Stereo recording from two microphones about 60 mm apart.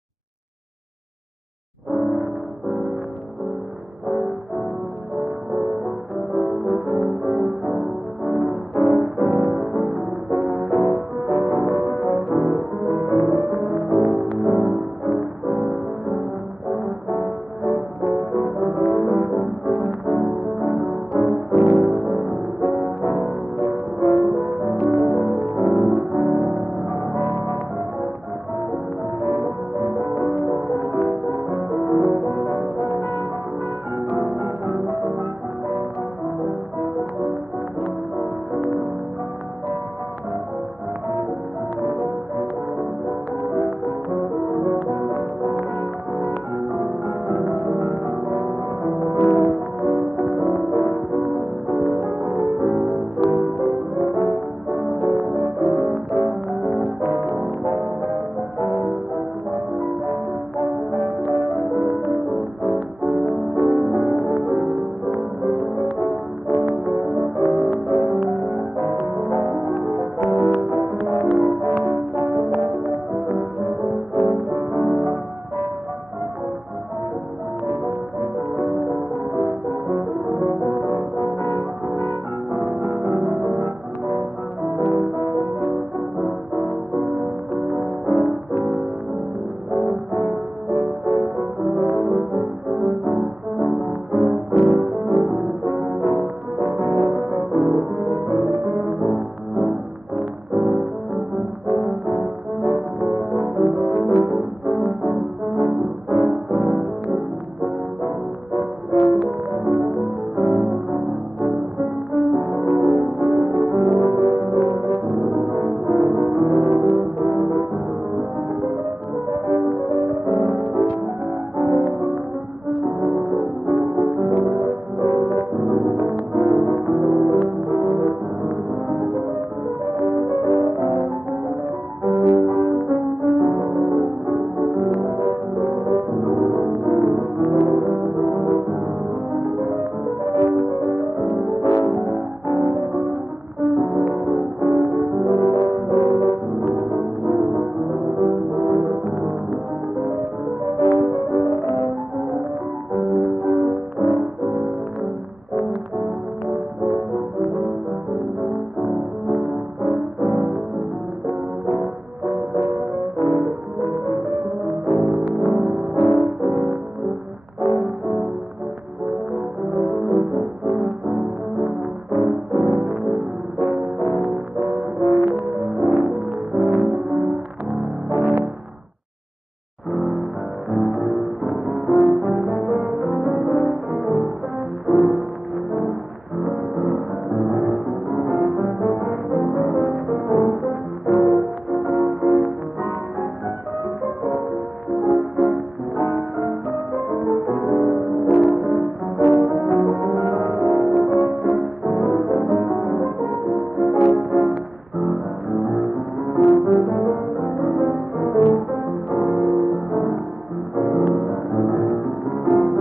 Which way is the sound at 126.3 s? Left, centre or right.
Right.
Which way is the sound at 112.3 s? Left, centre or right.
Right.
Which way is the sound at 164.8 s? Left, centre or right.
Right.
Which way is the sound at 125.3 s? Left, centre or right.
Left.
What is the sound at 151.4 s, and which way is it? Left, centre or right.
French horn, left.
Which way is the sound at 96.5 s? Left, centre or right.
Right.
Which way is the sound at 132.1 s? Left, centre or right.
Right.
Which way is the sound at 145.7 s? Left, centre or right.
Right.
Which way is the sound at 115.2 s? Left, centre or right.
Right.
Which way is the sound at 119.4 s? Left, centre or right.
Right.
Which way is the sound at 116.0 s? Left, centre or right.
Right.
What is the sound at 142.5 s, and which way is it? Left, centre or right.
Music, right.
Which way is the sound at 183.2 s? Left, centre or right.
Centre.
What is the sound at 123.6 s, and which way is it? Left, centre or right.
Music, right.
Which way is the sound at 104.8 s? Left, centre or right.
Right.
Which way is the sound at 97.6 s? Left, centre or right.
Right.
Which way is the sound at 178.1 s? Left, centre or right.
Right.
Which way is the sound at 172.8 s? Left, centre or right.
Right.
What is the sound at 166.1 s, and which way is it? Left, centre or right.
Music, left.